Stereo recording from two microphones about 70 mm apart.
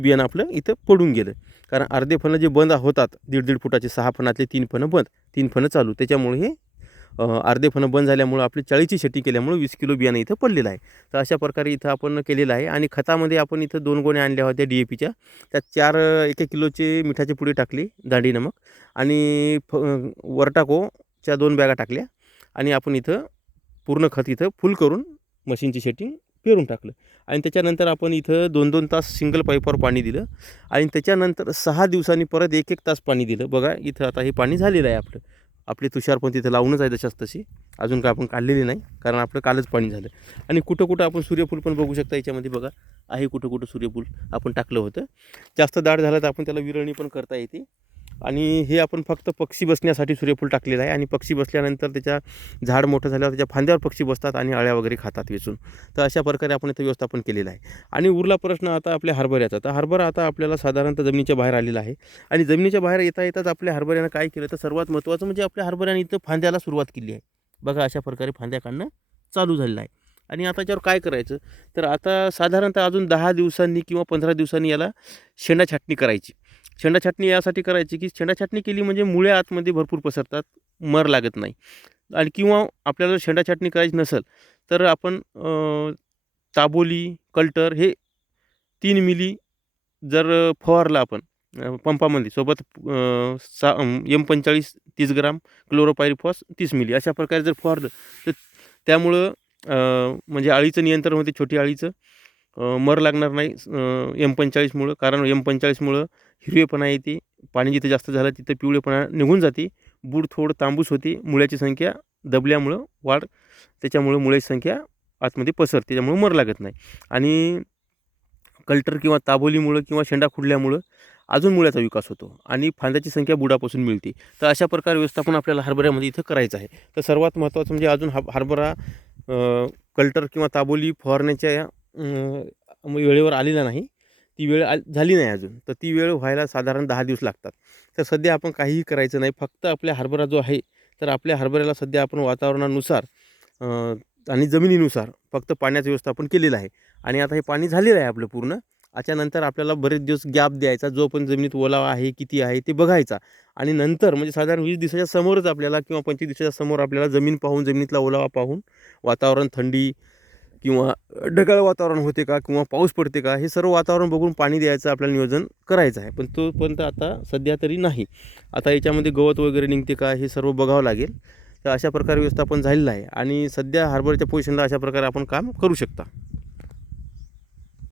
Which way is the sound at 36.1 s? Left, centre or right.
Left.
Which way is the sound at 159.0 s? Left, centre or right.
Left.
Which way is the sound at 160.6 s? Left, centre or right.
Left.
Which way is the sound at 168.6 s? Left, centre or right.
Left.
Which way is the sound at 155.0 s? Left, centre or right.
Left.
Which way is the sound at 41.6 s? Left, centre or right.
Left.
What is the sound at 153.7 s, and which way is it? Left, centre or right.
A man's voice, left.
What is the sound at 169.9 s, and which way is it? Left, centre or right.
Speech, left.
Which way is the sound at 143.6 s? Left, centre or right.
Left.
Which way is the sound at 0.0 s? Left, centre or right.
Left.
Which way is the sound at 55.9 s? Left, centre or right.
Left.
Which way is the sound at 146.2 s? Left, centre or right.
Left.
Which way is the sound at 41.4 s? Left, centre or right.
Left.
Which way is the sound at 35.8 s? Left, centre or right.
Left.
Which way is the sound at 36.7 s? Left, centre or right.
Left.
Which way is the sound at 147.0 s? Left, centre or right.
Left.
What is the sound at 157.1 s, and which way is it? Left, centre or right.
Speech, left.